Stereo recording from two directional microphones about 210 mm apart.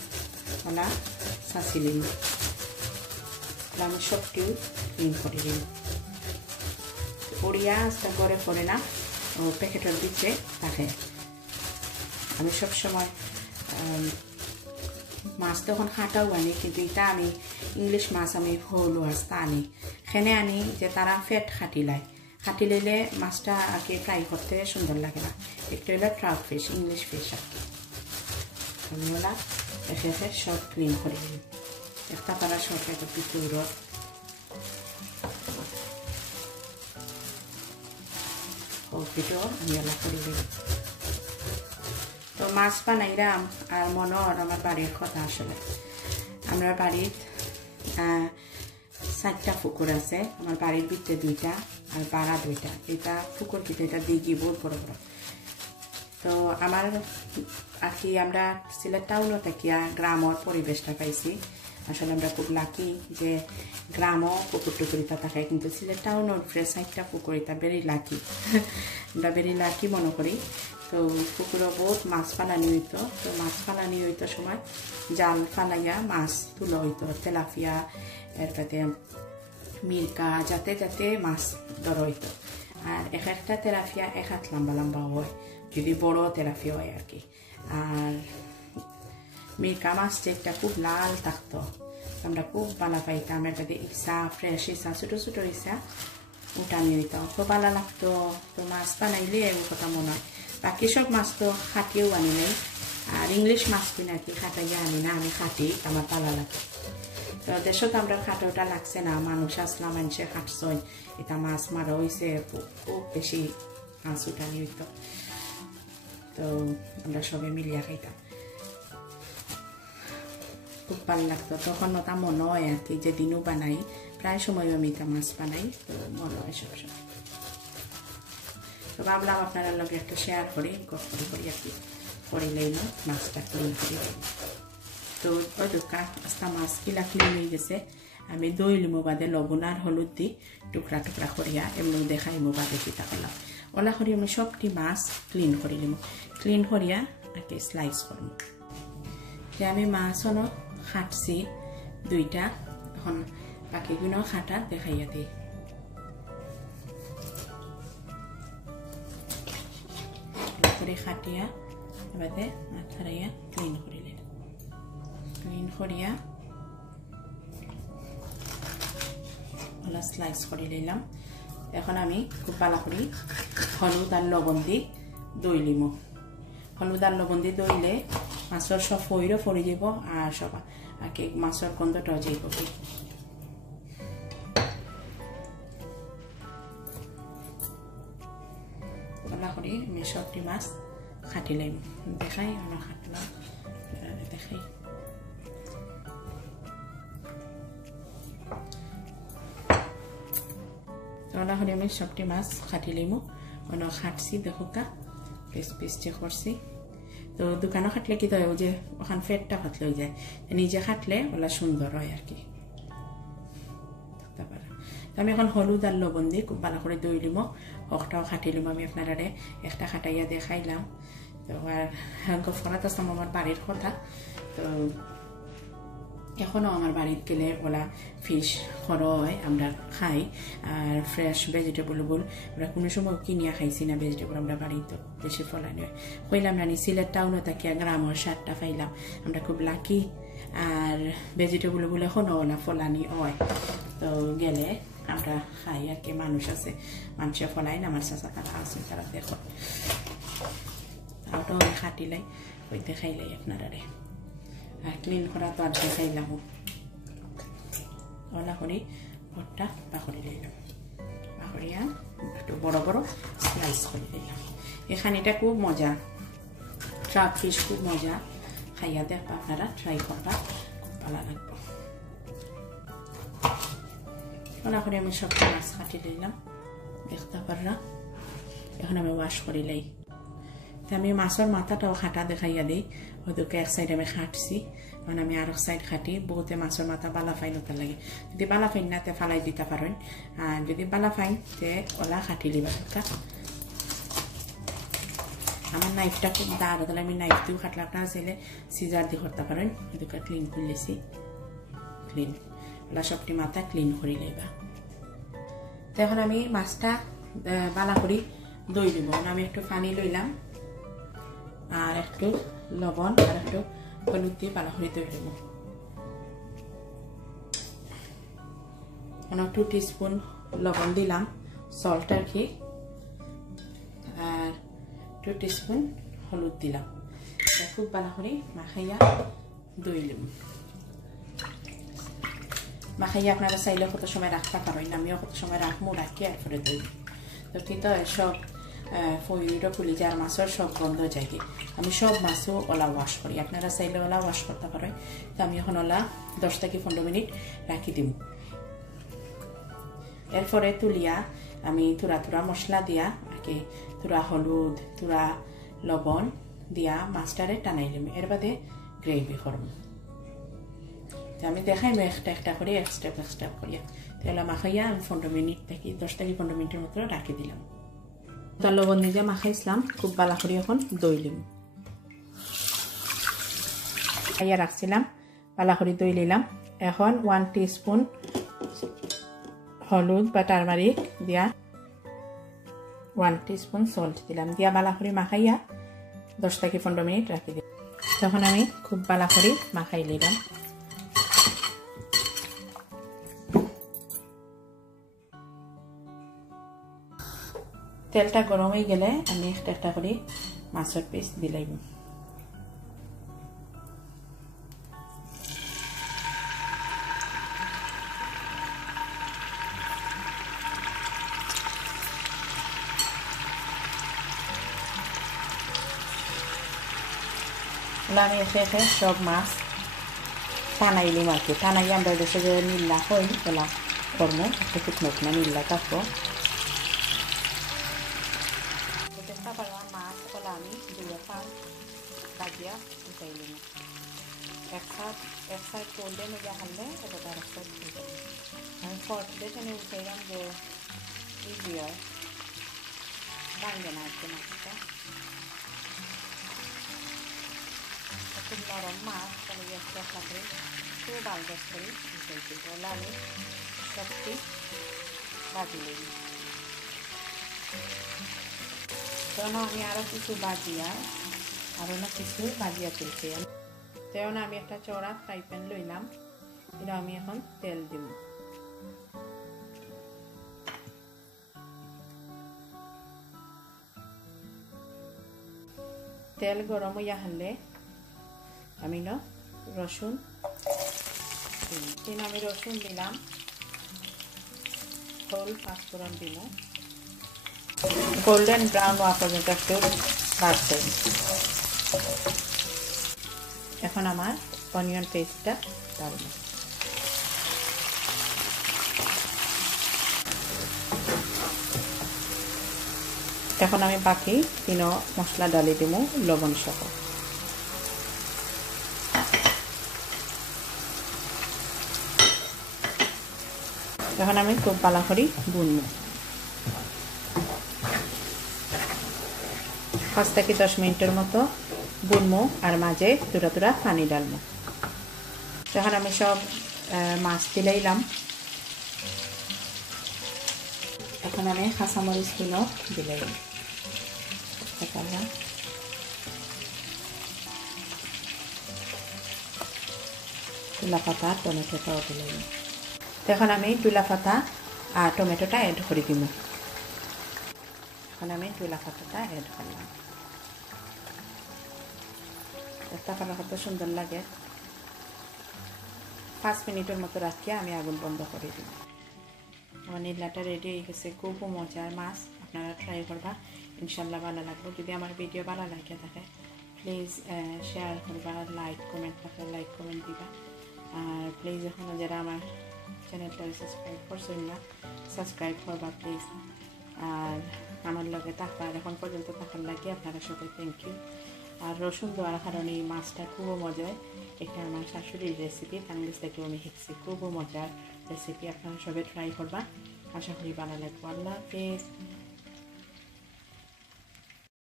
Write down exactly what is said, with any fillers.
मला ছাঁচিলিম আমি সবটিও ক্লিন করে দিই পড়িয়া আস্তে করে করে না ও প্যাকেটের ভিতরে থাকে আমি সব সময় মাছ তখন হাঁটাও আনি কিন্তু এটা আমি ইংলিশ মাছ আমি হলু হাসতা আনি এখানে আনি যে তারা ফেট খাটিলায় খাটি লইলে মাছটা আর কি ফ্রাই করতে সুন্দর লাগে না একটু হলো ট্রাউট ফিশ ইংলিশ ফিশ আর কি আমি ওলা এসে এসে সব ক্লিন করে দিই একটা তারা সব একটা পিতুর ও পিঠো আমি ওলা করে দিই তো মাছ বানাইলাম আর মনে হয় আমার বাড়ির কথা আসলে আমার বাড়ির চারটা পুকুর আছে আমার বাড়ির ভিতরে দুইটা আর পাড়া দুইটা এটা পুকুর ভিতরে এটা দিঘি বহুত বড় বড় তো আমার আর কি আমরা সিলেট টাউনও থাকিয়া গ্রামের পরিবেশটা পাইছি আসলে আমরা খুব লাকি যে গ্রামও পুকুর টুকুরিতা থাকে কিন্তু সিলেট টাউনের উপরে চারটা পুকুরিতা ভেরি লাকি আমরা ভেরি লাকি মনে করি তো পুকুরও বহুত মাছ ফালানি হইতো তো মাছ ফালানি হইতো সময় জাল ফালাইয়া মাছ তুলা হইতো তেলাপিয়া এরপরে মির্কা যাতে যাতে মাছ ধরা হইতো আর এক একটা তেলাপিয়া এক হাত লম্বা লম্বা হয় যদি বড় তেলাপিয়া হয় আর কি আর মির্কা মাছ যেটা খুব লাল থাকতো আমরা খুব ভালো পাইতাম এরপরে ইসা ফ্রেশ ইসা ছোটো ছোটো ইসা উঠানি হইতো তো ভালো লাগতো তো মাছ বানাইলে এমন কথা মনে হয় বাকি সব মাছ তো খাটিয়েও আনি নাই আর ইংলিশ মাছ কিনা কি খাটাইয়া আনি না আমি খাটি আমার ভালো লাগে তো দেশত আমরা খাটোটা লাগছে না মানুষ আসলা মানুষে খাটছই এটা মাছ মারা হয়েছে খুব বেশি মাছ উঠানি হইতো তো আমরা সবে মিলিয়া খাইতাম খুব ভালো লাগতো তখন ওটা মনে হয় আর কি যেদিনও বানাই প্রায় সময় আমি এটা মাছ বানাই তো মনে হয় সবসময় তো ভাবলাম আপনারা লগে একটা শেয়ার করি গল্প করি আর কি করিলেই না মাছটা ক্লিন করে তো ওই দোকান আস্তা মাছ কিলা ক্লিন হয়ে গেছে আমি দই লিমো বাদে লবণ আর হলুদ দি টুকরা টুকরা করিয়া এমনি দেখাইমো বাদে কিতা পেলাম ওলা করি আমি সবটি মাছ ক্লিন করে লিমো ক্লিন করিয়া আগে স্লাইস করব যে আমি মাছ হলো খাটছি দুইটা এখন বাকিগুলো খাটা দেখাইয়া দিই করে খাটিয়া এবারে মাথারাইয়া ক্লিন করিলেন ক্লিন করিয়া স্লাইস করে নিলাম। এখন আমি খুব ভালো করে হলুদ আর লবণ দিয়ে দই লিম। হলুদ আর লবণ দিয়ে দইলে মাছের সব ফইরও পড়ে যাব আর সব আর কি মাছের গন্ধটাও যাইব। ভালো করে আমি সবটি মাছ খাটি লাইম। দেখাই আমরা খাটলাম দেখাই। ভালো করে আমি সবটি মাছ খাটি লাইম। অন্য খাটছি দেখো কা পিস পিস যে করছি। তো দোকানে খাটলে কি হয় যে ওখান ফেটটা খাটলে হয়ে যায়, নিজে খাটলে ওলা সুন্দর হয় আর কি। আমি এখন হলুদ আর লবণ দিয়ে খুব ভালো করে দই লিম। হকটাও খাটি লিম। আমি আপনারা একটা খাটাইয়া দেখাইলাম। তো আর গফরাত আসলাম আমার বাড়ির কথা। তো এখনও আমার বাড়িতে গেলে ওলা ফিশ হয় আমরা খাই। আর ফ্রেশ ভেজিটেবলগুলো আমরা কোনো সময় কিনিয়া খাইছি না। ভেজিটেবল আমরা বাড়িতে বেশি ফলানি হয়। কইলাম রানি সিলেট টাউনে থাকি গ্রামের সারটা পাইলাম, আমরা খুব লাকি। আর ভেজিটেবলগুলো এখনও ওলা ফলানি হয়। তো গেলে আমরা খাই আর কি। মানুষ আছে মানুষে ফলাই না, আমার চাচা তারা আছে তারা দেখো তারাও আমি খাটিলাই ওই দেখাইলাই আপনারা আর ক্লিন করা তো আর দেখাইলাম। ওলা করে ভরটা পাখড়ি লইলাম। পাখড়িয়া একটু বড় বড় স্লাইস করে দিলাম। এখানেটা খুব মজা, ট্রাপ ফিশ খুব মজা। খাইয়া দেখবা আপনারা, ট্রাই করবা, খুব ভালো লাগবে। ওলা করে আমি সব মাছ কাটি লইলাম দেখতে পাররা। এখন আমি ওয়াশ করে লাই। আমি মাছের মাথাটাও খাটা দেখাইয়া দিই। ওদেরকে এক সাইড আমি খাটছি, মানে আমি আর এক সাইড খাটি। বহুতে মাছের মাথা বালা ফাইন ওটার লাগে। যদি বালা ফাইন না তে ফালাই দিতে পারেন, আর যদি বালা ফাইন তে ওলা খাটি লিবা থাকা। আমার নাইফটা খুব দাঁড় তাহলে আমি নাইফ দিয়েও খাটলে আপনারা চাইলে সিজার দিয়ে করতে পারেন। ওদেরকে ক্লিন করলেছি ক্লিন। সবটি মাথা ক্লিন করি লইবা। তো এখন আমি মাছটা বালা করি দই দিব। আমি একটু পানি লইলাম আর একটু লবণ আর একটু হলুদ দিয়ে বালা করে দই দিব। টু টিস্পুন লবণ দিলাম সল্ট আর কি, আর টু টিস্পুন হলুদ দিলাম। খুব ভালো করে মাখাইয়া দই লিম। মাখাইয়া আপনারা চাইলে কত সময় রাখতে পারেন, আমিও কত সময় রাখবো, রাখি এরপরে দই। তো কিন্তু সব ফইরও কুলিজার মাছের সব গন্ধ জায়গায় আমি সব মাছও ওলা ওয়াশ করি, আপনারা চাইলে ওলা ওয়াশ করতে পারেন। তো আমি এখন ওলা দশ থেকে পনেরো মিনিট রাখি দিব। এরপরে তুলিয়া আমি তুরা তুরা মশলা দিয়া আগে তুরা হলুদ তুরা লবণ দিয়া মাছটারে টানাই নিম, এর বাদে গ্রেভি করব। আমি দেখাইম একটা একটা করে এক স্টেপ এক স্টেপ করিয়া। তাহলে মাখাইয়া আমি পনেরো মিনিট থেকে দশ থেকে পনেরো মিনিটের মতো রাখি দিলাম। তার লবণ দিয়ে মাখাইছিলাম খুব ভালো করে এখন দই লিম। খাইয়া রাখছিলাম ভালো করে দই নিলাম। এখন ওয়ান টিস্পুন হলুদ বা টারমারিক দিয়া ওয়ান টিস্পুন সল্ট দিলাম, দিয়া ভালো করে মাখাইয়া দশ থেকে পনেরো মিনিট রাখি দিলাম। তখন আমি খুব ভালো করে মাখাই নিলাম। তেলটা গরম হয়ে গেলে আমি একটা একটা করে মাছের পিস দিলাম। আমি এসে এসে সব মাছ টানাইলিম আর কি। টানাই আমরা দেশে যে নীলা হই ওলা কর্ম একটু শুকনো না নীলা থাকবো। চেষ্টা করবো মাছ ওলা আমি দুটো পাঁচ কাজিয়া উঠাইলিম। এক সাইড এক সাইড করলে মেজা হারলে এটা আর এক সাইড উঠে যাবে। আমি ফর্টলে টেনে উঠাইলাম যে ইজি হয়, ভাঙবে না আর কি মাছটা। খুব নরম মাছ তাহলে একটা খাতে খুব আলগাছ করে উঠাইতে বলে আমি সবটি বাজি নিই। তখন আমি আরও কিছু বাজিয়া আরও না কিছু বাজিয়া তুলছি। তেমন আমি একটা চড়া ফ্রাই প্যান লইলাম, এটা আমি এখন তেল দিব। তেল গরম হইয়া হারলে আমি না রসুন দিন আমি রসুন দিলাম, খোল পাঁচফোড়ন দিল, গোল্ডেন ব্রাউন হওয়া পর্যন্ত একটু ভাজতে। এখন আমার অনিয়ন পেস্টটা ডালব। এখন আমি বাকি তিন মশলা ডালি দিব লবণ সহ। এখন আমি খুব ভালো করে বুনব। পাঁচ থেকে দশ মিনিটের মতো বুনবো আর মাঝে তুরা তুরা পানি ডালবো। এখন আমি সব মাছ দিলাইলাম। এখন আমি কাঁচামরিচ গুলো দিলাইলাম। তুলা পাতা টমেটোটাও দিলাইলাম। এখন আমি তুলা পাতা আর টমেটোটা এড করে দিব। এখন আমি তুলা পাতাটা এড করলাম। একটা খাবার কত সুন্দর লাগে। পাঁচ মিনিটের মতো রাখিয়া আমি আগুন বন্ধ করে দিব। আমার নীলাটা রেডি হয়ে গেছে। খুব মজার মাছ, আপনারা ট্রাই করবা, ইনশাল্লাহ ভালো লাগবে। যদি আমার ভিডিও ভালো লাগে থাকে প্লিজ শেয়ার করবা, লাইক কমেন্ট থাকলে লাইক কমেন্ট দিবা। আর প্লিজ এখনও যারা আমার চ্যানেলটা সাবস্ক্রাইব করছেন না সাবস্ক্রাইব করবা প্লিজ। আর আমার লগে থাকার এখন পর্যন্ত থাকার লাগে আপনারা সবাই থ্যাংক ইউ। আর রসুন দেওয়ার কারণে এই মাছটা খুবও মজার। এটা আমার শাশুড়ির রেসিপি, বাংলাদেশ থেকেও আমি শিখছি। খুবও মজার রেসিপি, আপনারা সবাই ট্রাই করবা, আশা করি ভালো লাগবে। আল্লাহ হাফেজ।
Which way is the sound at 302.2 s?
45° left (ahead or behind).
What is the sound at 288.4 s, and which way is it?
A woman's voice, 55° left (ahead or behind).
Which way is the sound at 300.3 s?
50° left (ahead or behind).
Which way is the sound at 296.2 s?
50° left (ahead or behind).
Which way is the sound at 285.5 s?
50° left (ahead or behind).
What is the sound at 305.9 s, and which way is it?
A woman's voice, 15° left (ahead or behind).